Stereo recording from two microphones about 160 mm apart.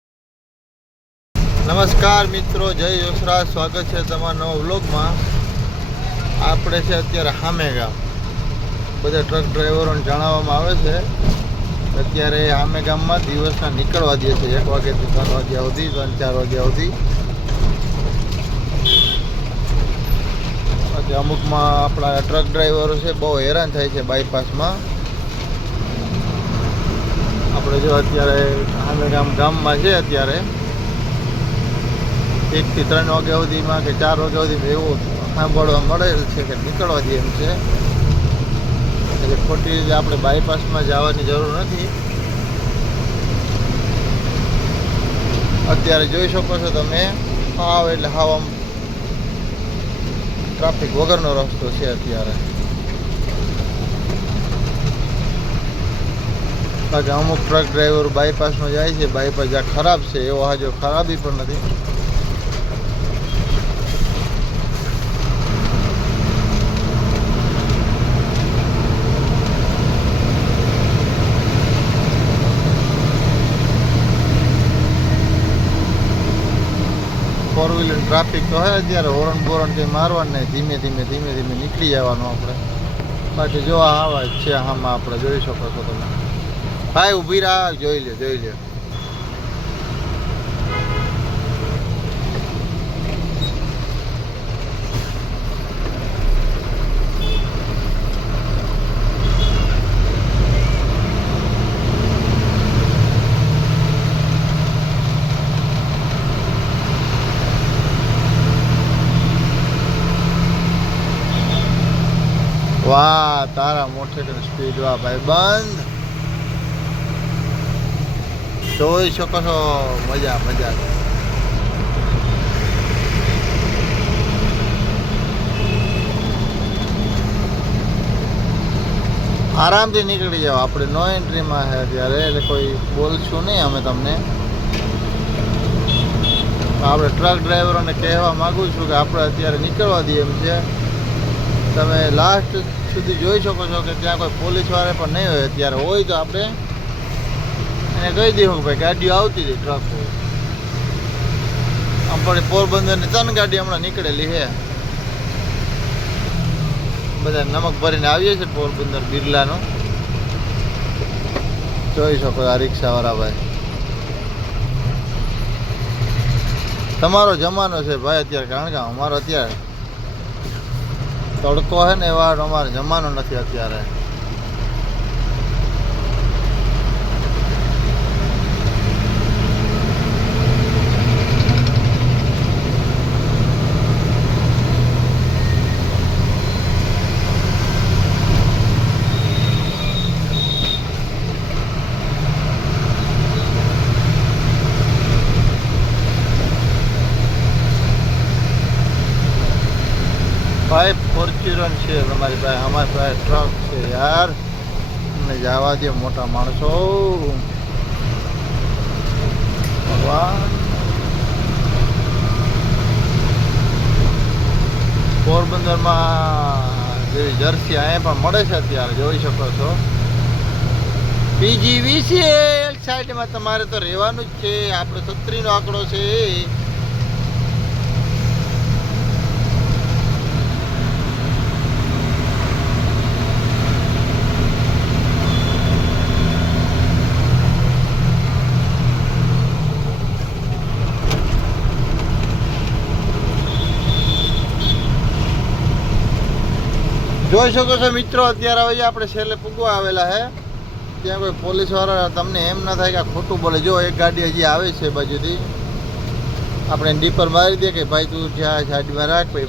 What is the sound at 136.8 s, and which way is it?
Speech, 10° right (ahead or behind).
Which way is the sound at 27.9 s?
15° right (ahead or behind).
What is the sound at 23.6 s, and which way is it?
Speech, 20° right (ahead or behind).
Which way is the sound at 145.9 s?
40° right (ahead or behind).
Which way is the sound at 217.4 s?
10° right (ahead or behind).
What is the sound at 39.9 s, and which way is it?
Speech, 30° right (ahead or behind).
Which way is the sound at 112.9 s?
25° right (ahead or behind).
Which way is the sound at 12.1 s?
15° right (ahead or behind).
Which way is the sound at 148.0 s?
5° right (ahead or behind).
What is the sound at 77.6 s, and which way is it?
Speech, 20° right (ahead or behind).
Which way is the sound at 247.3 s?
20° left (ahead or behind).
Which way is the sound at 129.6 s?
20° right (ahead or behind).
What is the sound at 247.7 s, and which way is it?
Speech, centre (ahead or behind).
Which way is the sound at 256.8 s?
30° right (ahead or behind).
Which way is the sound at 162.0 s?
25° right (ahead or behind).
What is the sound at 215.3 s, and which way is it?
Vehicle, 10° right (ahead or behind).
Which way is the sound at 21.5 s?
15° right (ahead or behind).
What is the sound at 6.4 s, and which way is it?
Speech, 10° right (ahead or behind).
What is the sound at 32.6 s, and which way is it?
Speech, 10° right (ahead or behind).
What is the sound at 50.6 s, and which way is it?
Speech, 20° right (ahead or behind).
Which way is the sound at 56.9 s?
15° right (ahead or behind).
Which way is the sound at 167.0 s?
15° right (ahead or behind).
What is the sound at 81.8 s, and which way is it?
Speech, 15° right (ahead or behind).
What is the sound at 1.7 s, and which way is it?
Speech, 5° right (ahead or behind).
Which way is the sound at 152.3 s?
10° right (ahead or behind).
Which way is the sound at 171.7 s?
30° right (ahead or behind).